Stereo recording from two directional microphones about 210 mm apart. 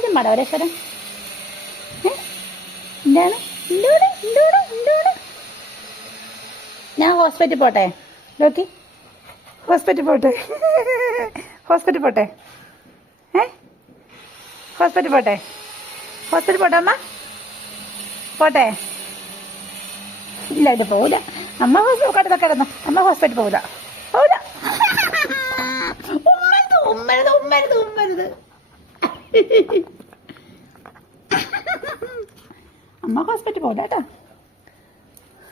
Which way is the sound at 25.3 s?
15° left (ahead or behind).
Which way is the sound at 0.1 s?
30° left (ahead or behind).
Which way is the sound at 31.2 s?
40° left (ahead or behind).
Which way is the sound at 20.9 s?
25° left (ahead or behind).